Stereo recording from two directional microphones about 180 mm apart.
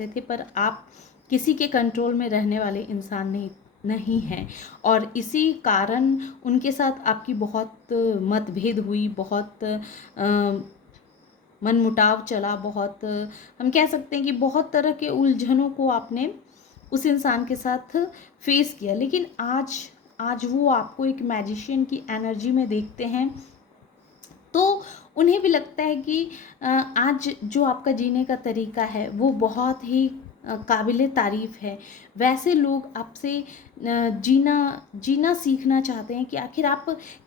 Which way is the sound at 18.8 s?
45° left (ahead or behind).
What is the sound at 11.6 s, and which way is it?
A woman's voice, 45° left (ahead or behind).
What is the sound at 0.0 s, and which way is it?
A woman's voice, 45° left (ahead or behind).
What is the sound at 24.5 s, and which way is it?
A woman's voice, 40° left (ahead or behind).